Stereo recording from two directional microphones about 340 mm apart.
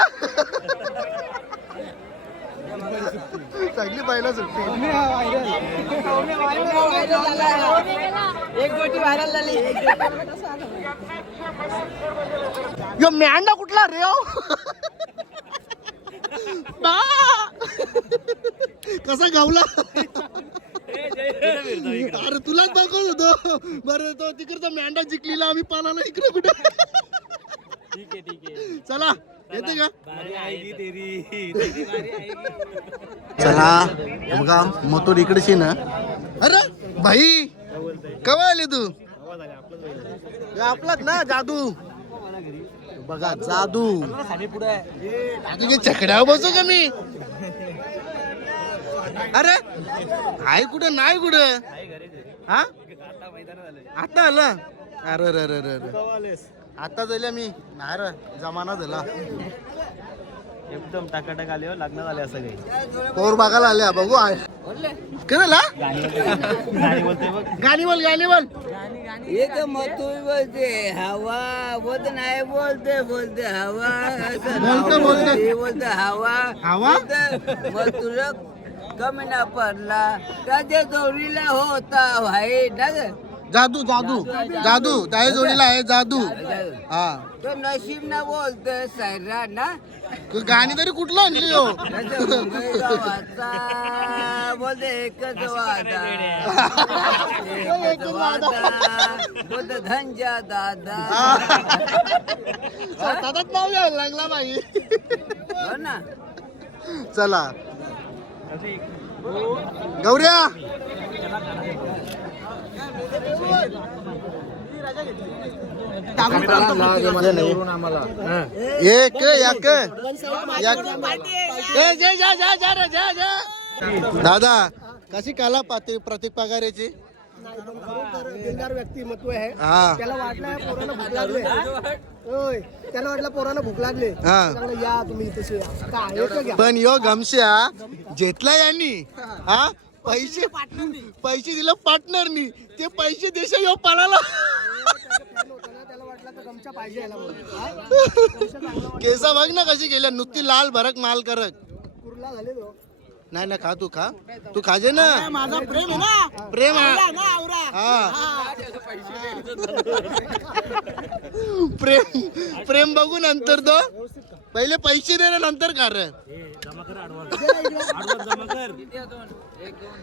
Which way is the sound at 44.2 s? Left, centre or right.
Centre.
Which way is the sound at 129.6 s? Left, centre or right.
Right.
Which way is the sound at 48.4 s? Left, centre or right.
Centre.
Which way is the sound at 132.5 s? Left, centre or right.
Centre.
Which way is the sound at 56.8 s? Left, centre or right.
Centre.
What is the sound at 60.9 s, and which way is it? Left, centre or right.
Speech, centre.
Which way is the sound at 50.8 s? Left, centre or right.
Right.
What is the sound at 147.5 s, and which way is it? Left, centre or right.
Speech, centre.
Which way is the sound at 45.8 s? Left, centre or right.
Centre.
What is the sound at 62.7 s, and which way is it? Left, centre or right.
Speech, left.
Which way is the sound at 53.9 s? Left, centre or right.
Right.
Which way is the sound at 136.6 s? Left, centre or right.
Right.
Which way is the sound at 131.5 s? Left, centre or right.
Right.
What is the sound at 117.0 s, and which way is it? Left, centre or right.
A man's voice, centre.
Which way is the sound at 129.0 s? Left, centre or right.
Centre.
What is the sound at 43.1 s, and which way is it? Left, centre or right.
Speech, centre.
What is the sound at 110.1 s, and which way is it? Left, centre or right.
Speech, centre.